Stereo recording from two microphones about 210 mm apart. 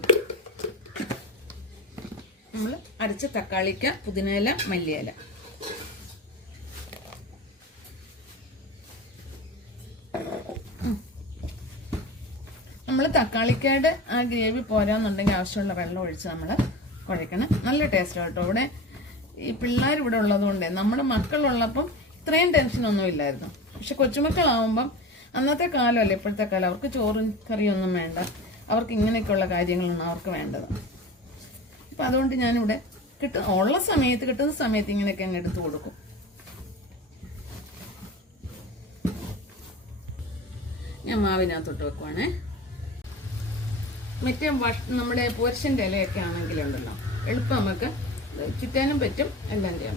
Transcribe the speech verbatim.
നമ്മൾ അരച്ച തക്കാളിക്ക, പുതിനയില, മല്ലിയില. നമ്മൾ തക്കാളിക്കയുടെ ആ ഗ്രേവി പോരാന്നുണ്ടെങ്കിൽ ആവശ്യമുള്ള വെള്ളം ഒഴിച്ച് നമ്മൾ കുഴക്കണം. നല്ല ടേസ്റ്റ് കേട്ടോ. ഇവിടെ ഈ പിള്ളേർ ഇവിടെ ഉള്ളത് കൊണ്ട് നമ്മുടെ മക്കളുള്ളപ്പം ഇത്രയും ടെൻഷനൊന്നും ഇല്ലായിരുന്നു. പക്ഷെ കൊച്ചുമക്കളാവുമ്പം അന്നത്തെ കാലമല്ല ഇപ്പോഴത്തെ കാലം, അവർക്ക് ചോറും കറിയൊന്നും വേണ്ട, അവർക്ക് ഇങ്ങനെയൊക്കെയുള്ള കാര്യങ്ങളാണ് അവർക്ക് വേണ്ടത്. അപ്പം അതുകൊണ്ട് ഞാനിവിടെ കിട്ടുന്ന ഉള്ള സമയത്ത് കിട്ടുന്ന സമയത്ത് ഇങ്ങനെയൊക്കെ അങ്ങ് എടുത്ത് കൊടുക്കും. ഞാൻ മാവിനകത്തോട്ട് വെക്കുവാണേ. മറ്റേ വഷ നമ്മുടെ പോർഷൻ്റെ ഇലയൊക്കെ ആണെങ്കിലുണ്ടല്ലോ എളുപ്പം നമുക്ക് ചുറ്റാനും പറ്റും, എല്ലാം ചെയ്യാം.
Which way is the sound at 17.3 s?
60° left (ahead or behind).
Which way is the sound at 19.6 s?
60° left (ahead or behind).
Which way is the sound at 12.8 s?
60° left (ahead or behind).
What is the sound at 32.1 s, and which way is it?
Speech, 55° left (ahead or behind).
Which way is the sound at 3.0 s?
55° left (ahead or behind).